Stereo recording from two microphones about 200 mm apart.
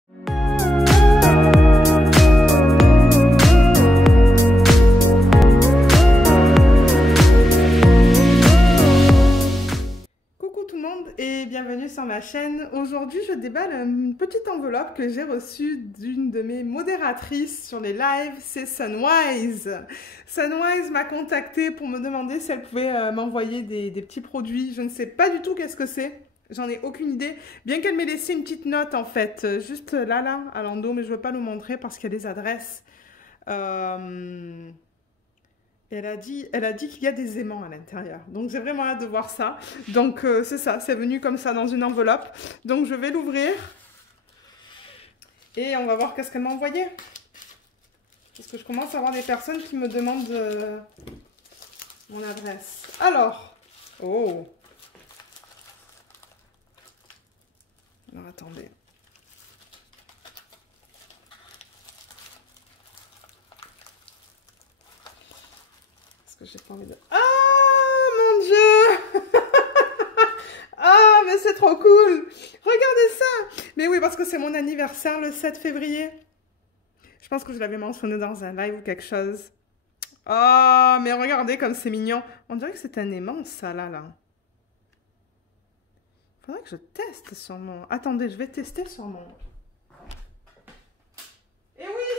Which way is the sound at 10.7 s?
40° left (ahead or behind).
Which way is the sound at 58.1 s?
60° left (ahead or behind).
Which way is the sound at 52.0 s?
60° left (ahead or behind).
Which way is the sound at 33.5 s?
40° left (ahead or behind).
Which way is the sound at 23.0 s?
25° left (ahead or behind).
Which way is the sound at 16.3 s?
50° left (ahead or behind).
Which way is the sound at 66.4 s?
65° left (ahead or behind).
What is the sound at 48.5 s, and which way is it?
Speech, 55° left (ahead or behind).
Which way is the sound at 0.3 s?
Centre (ahead or behind).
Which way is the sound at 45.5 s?
55° left (ahead or behind).